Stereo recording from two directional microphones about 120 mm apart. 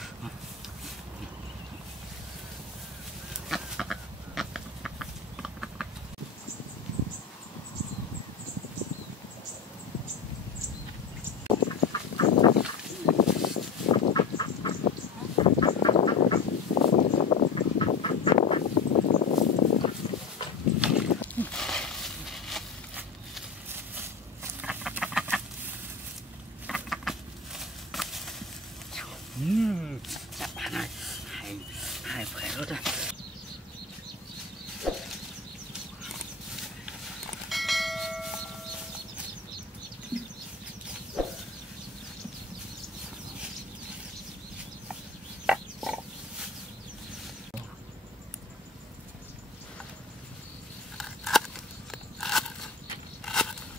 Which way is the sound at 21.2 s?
10° left (ahead or behind).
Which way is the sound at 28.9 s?
5° left (ahead or behind).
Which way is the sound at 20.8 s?
10° right (ahead or behind).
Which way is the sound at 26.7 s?
Centre (ahead or behind).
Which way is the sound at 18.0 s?
50° left (ahead or behind).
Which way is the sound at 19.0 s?
85° left.